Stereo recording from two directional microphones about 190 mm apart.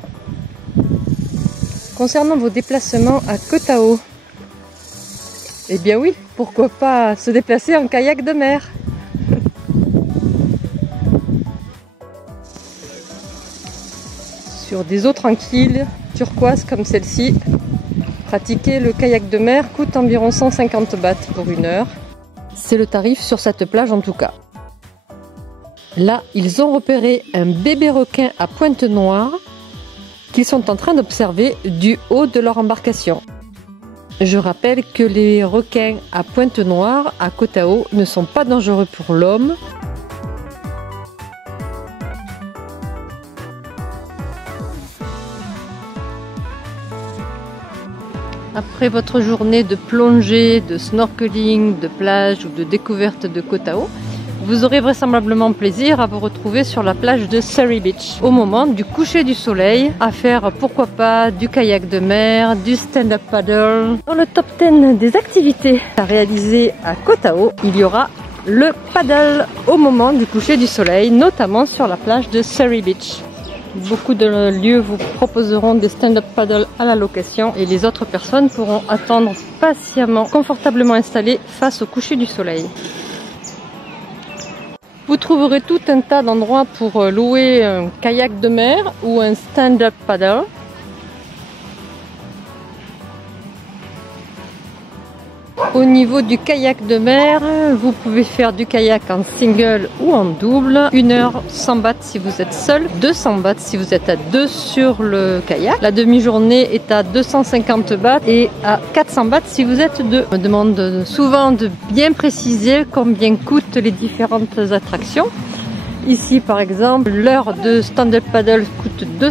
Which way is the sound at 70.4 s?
Centre (ahead or behind).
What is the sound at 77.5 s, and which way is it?
Speech, 5° right (ahead or behind).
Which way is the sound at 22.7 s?
25° right (ahead or behind).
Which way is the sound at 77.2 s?
10° left (ahead or behind).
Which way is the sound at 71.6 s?
10° left (ahead or behind).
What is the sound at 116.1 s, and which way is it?
Speech, 10° right (ahead or behind).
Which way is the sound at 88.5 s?
25° right (ahead or behind).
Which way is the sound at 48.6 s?
Centre (ahead or behind).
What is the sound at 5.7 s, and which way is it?
Speech, centre (ahead or behind).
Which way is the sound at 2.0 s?
Centre (ahead or behind).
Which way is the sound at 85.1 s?
5° right (ahead or behind).